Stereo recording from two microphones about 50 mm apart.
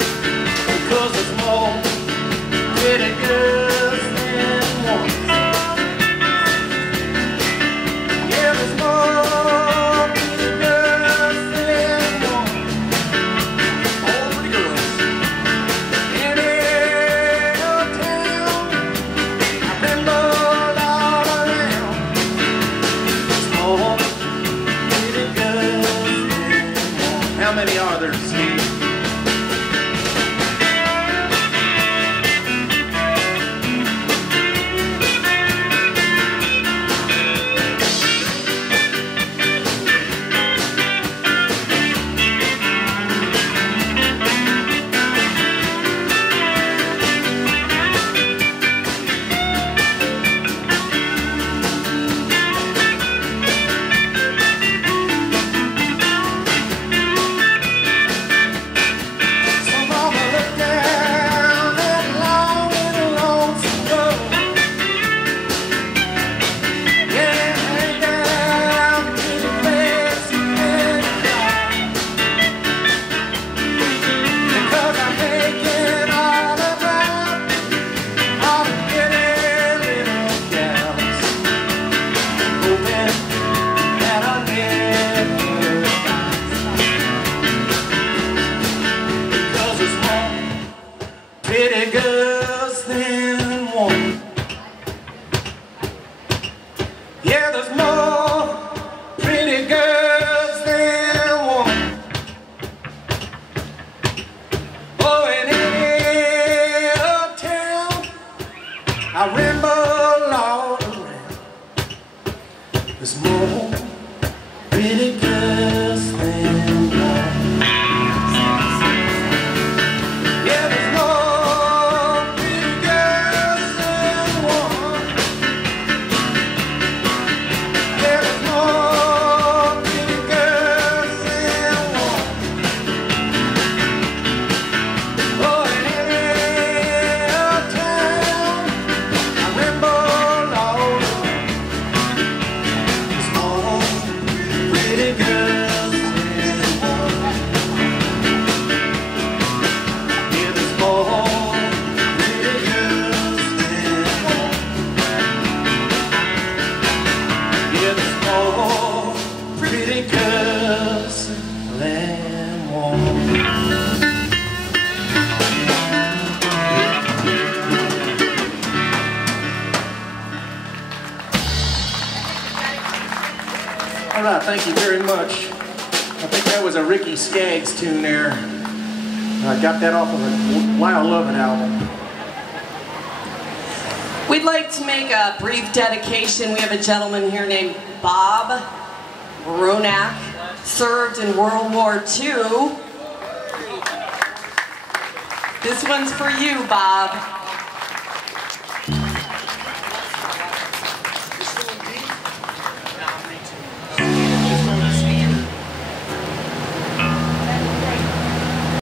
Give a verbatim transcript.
because it's more pretty girls than one. Yeah, there's more pretty girls than one. All pretty girls in our town. I've been all around. There's more pretty girls than one. How many are there, Steve? Pretty girls than one. Yeah, there's more pretty girls than one. Oh, in any old town I ramble all around. There's more pretty girls than one. Yeah, there's more. Pretty girls than one. All right, thank you very much. I think that was a Ricky Skaggs tune there. I got that off of a Lyle Lovett album. We'd like to make a brief dedication. We have a gentleman here named Bob Ronak, served in World War Two. This one's for you, Bob.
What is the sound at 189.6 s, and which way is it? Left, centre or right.
A woman's voice, centre.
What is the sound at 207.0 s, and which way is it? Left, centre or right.
Music, centre.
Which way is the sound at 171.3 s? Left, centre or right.
Centre.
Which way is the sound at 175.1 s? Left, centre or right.
Centre.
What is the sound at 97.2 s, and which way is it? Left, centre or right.
Music, centre.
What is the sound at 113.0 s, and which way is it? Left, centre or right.
Music, centre.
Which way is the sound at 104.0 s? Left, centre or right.
Centre.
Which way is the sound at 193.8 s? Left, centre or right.
Centre.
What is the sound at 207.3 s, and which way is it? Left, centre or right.
Vehicle, centre.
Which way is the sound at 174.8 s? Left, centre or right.
Centre.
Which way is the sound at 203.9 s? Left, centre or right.
Centre.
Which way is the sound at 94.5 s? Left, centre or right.
Centre.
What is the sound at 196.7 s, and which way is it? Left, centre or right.
A woman's voice, centre.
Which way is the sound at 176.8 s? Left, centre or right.
Centre.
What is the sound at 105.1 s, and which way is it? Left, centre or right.
Music, centre.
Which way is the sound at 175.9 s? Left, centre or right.
Centre.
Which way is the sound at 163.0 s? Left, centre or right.
Centre.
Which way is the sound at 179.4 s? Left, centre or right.
Centre.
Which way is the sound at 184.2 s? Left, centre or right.
Left.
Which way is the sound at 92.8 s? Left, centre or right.
Centre.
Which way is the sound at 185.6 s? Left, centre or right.
Centre.